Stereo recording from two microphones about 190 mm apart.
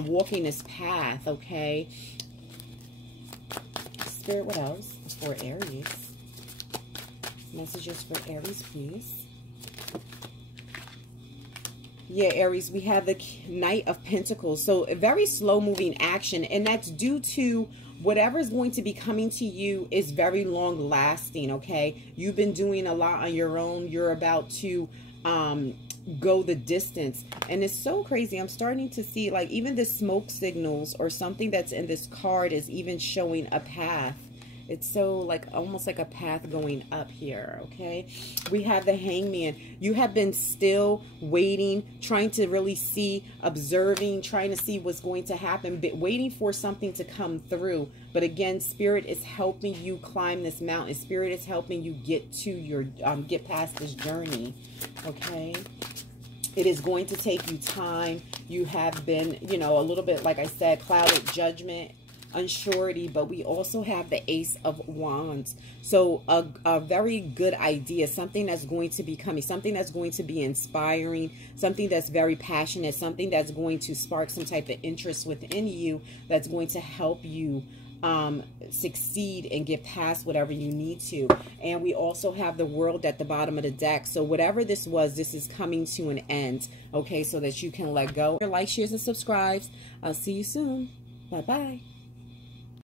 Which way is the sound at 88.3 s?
30° left (ahead or behind).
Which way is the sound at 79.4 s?
40° left (ahead or behind).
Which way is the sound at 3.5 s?
10° left (ahead or behind).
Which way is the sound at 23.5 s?
45° left (ahead or behind).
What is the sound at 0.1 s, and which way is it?
A woman's voice, 40° left (ahead or behind).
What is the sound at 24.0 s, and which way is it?
Speech, 30° left (ahead or behind).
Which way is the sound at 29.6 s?
30° left (ahead or behind).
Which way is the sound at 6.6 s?
15° left (ahead or behind).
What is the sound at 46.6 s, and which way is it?
Speech, 35° left (ahead or behind).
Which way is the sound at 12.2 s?
40° left (ahead or behind).